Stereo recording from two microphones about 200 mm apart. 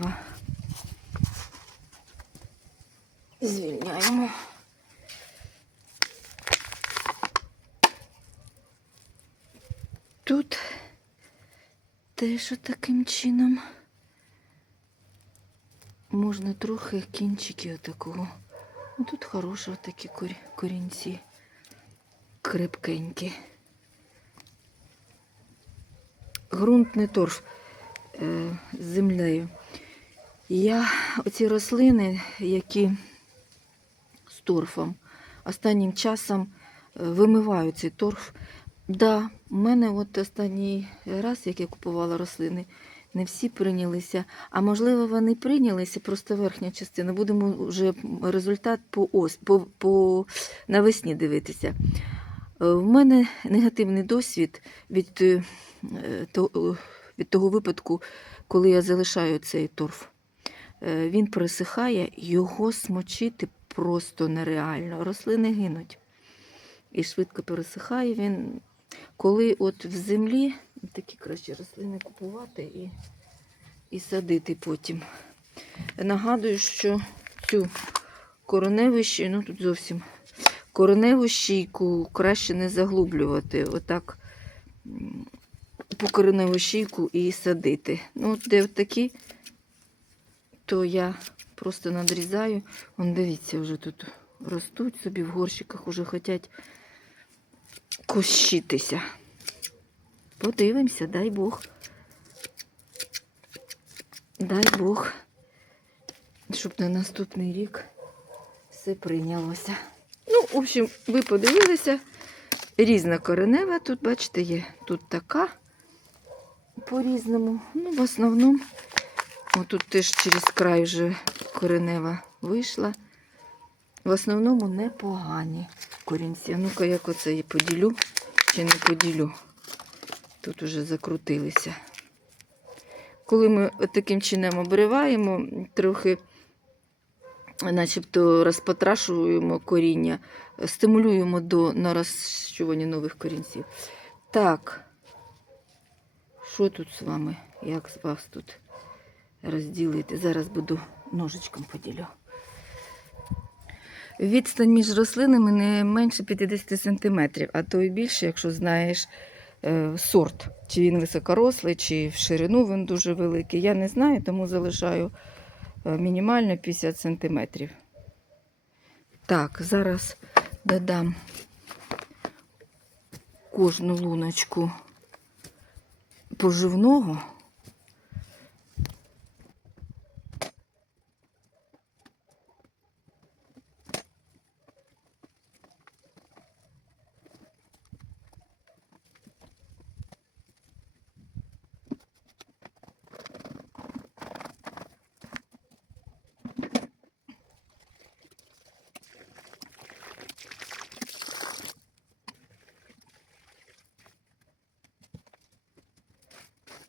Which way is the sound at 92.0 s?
Centre (ahead or behind).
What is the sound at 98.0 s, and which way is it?
Speech, 5° left (ahead or behind).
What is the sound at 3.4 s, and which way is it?
Speech, 15° right (ahead or behind).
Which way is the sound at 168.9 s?
Centre (ahead or behind).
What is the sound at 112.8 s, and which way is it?
Speech, centre (ahead or behind).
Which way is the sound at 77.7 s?
5° left (ahead or behind).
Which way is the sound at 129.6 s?
25° left (ahead or behind).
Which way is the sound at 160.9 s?
5° right (ahead or behind).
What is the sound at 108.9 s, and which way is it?
Speech, 15° right (ahead or behind).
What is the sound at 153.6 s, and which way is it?
Speech, centre (ahead or behind).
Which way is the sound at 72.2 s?
15° left (ahead or behind).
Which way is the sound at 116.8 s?
15° right (ahead or behind).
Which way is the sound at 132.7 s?
Centre (ahead or behind).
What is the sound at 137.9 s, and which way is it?
Speech, 5° right (ahead or behind).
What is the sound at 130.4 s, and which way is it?
Speech, 5° right (ahead or behind).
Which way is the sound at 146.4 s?
5° right (ahead or behind).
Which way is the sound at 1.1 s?
15° left (ahead or behind).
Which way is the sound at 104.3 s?
5° left (ahead or behind).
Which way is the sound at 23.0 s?
Centre (ahead or behind).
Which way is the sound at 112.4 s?
15° left (ahead or behind).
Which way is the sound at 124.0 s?
5° right (ahead or behind).